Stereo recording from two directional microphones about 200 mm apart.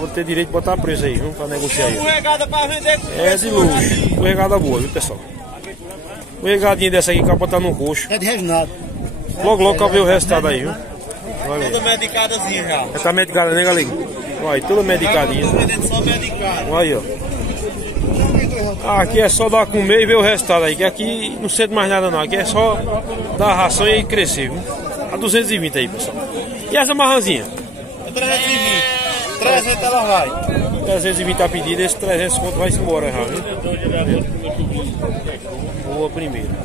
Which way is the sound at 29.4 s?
45° left (ahead or behind).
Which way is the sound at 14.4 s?
5° left (ahead or behind).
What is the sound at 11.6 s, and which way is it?
Speech, 60° left (ahead or behind).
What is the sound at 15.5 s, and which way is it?
Speech, 55° left (ahead or behind).